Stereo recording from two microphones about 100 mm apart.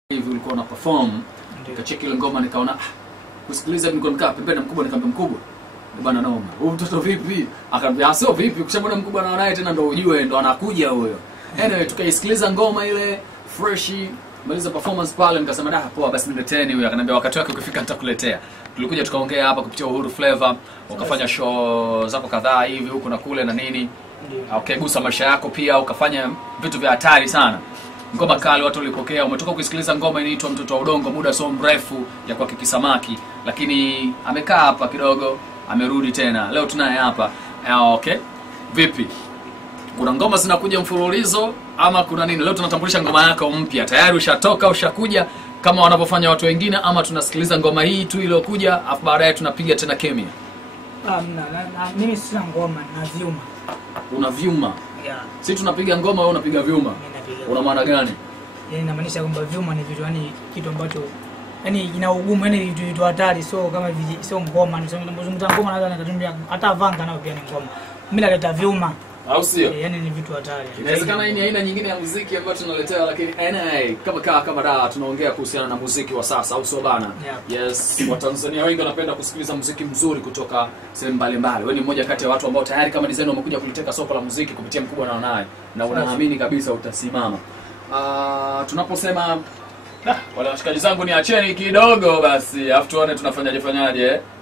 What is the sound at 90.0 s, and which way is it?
A man's voice, 5° right (ahead or behind).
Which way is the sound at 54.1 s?
45° right (ahead or behind).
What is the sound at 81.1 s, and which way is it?
A man's voice, 30° right (ahead or behind).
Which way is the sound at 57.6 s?
45° right (ahead or behind).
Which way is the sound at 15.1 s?
40° right (ahead or behind).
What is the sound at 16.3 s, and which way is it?
Speech, 20° right (ahead or behind).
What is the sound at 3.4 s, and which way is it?
A man's voice, 40° right (ahead or behind).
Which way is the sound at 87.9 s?
35° right (ahead or behind).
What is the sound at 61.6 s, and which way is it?
A man's voice, centre (ahead or behind).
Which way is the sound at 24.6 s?
Centre (ahead or behind).